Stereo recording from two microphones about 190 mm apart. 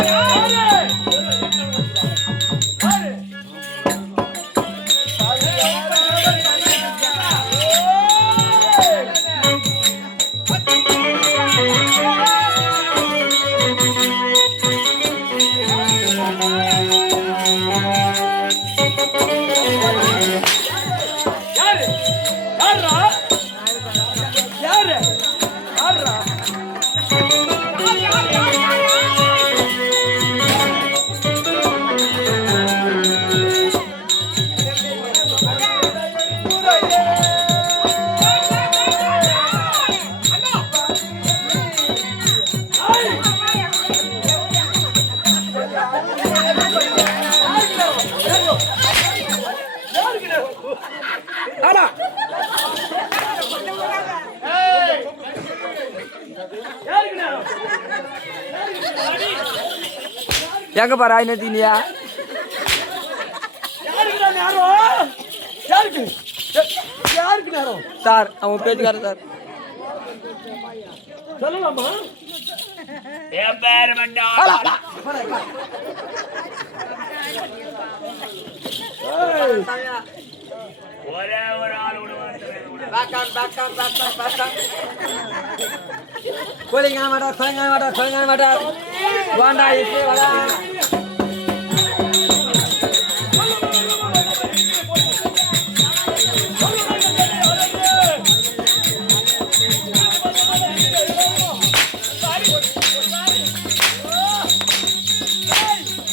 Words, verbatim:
எங்க பாரு ஆயின தீனியா சார் அவன் பேச்சுக்கார சார் சொல்லலாமா என் பேர் ஒரே ஒரு ஆள் கோலிங்க மாட்டா கோலிங்க மாட்டா கோலிங்க மாட்டா வாண்டா இப்படி வாடா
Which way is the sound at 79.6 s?
5° left (ahead or behind).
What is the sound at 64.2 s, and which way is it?
Speech, 20° right (ahead or behind).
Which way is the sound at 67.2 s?
20° left (ahead or behind).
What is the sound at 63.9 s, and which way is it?
Chatter, 40° right (ahead or behind).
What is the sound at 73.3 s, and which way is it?
Speech, 35° left (ahead or behind).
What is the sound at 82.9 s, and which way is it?
Speech, 10° left (ahead or behind).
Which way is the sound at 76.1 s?
55° left (ahead or behind).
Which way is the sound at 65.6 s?
15° left (ahead or behind).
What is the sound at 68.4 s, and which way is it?
A man's voice, 30° left (ahead or behind).